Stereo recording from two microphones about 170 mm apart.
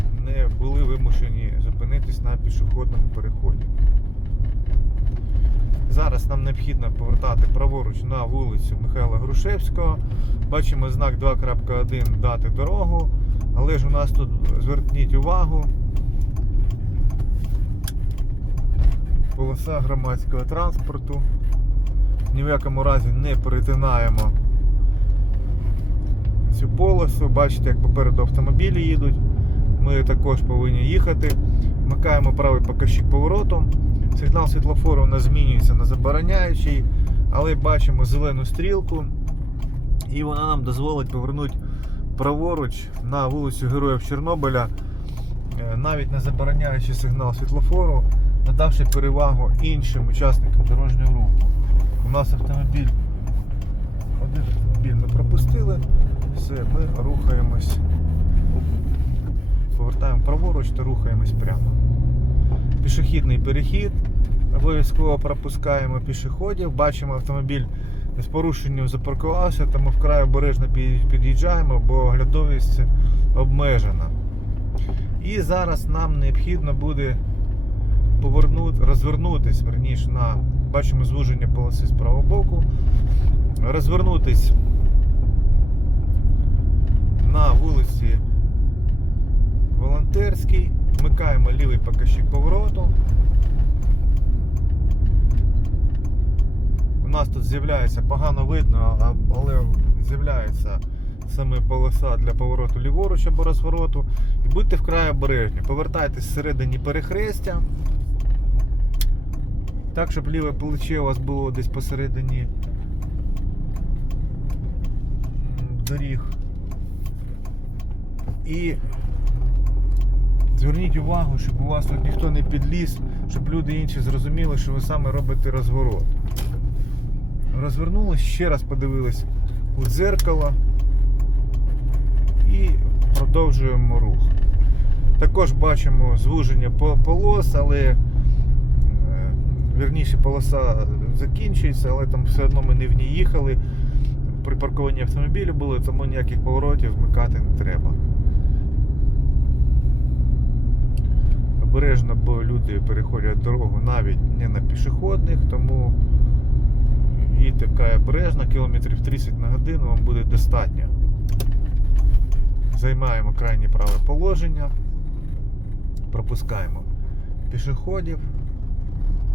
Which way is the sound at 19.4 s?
45° right (ahead or behind).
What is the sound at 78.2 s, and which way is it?
Speech, 45° right (ahead or behind).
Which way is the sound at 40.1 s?
30° right (ahead or behind).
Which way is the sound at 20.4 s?
15° right (ahead or behind).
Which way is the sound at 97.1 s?
45° right (ahead or behind).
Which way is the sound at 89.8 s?
40° right (ahead or behind).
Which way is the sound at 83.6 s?
40° right (ahead or behind).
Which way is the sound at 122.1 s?
30° right (ahead or behind).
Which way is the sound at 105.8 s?
45° right (ahead or behind).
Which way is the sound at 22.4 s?
35° right (ahead or behind).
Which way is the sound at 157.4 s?
45° right (ahead or behind).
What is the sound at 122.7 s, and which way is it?
Speech, 45° right (ahead or behind).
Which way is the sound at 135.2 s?
45° right (ahead or behind).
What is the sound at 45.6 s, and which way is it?
Speech, 35° right (ahead or behind).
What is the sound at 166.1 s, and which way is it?
Speech, 45° right (ahead or behind).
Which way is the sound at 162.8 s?
45° right (ahead or behind).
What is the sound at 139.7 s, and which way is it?
Speech, 45° right (ahead or behind).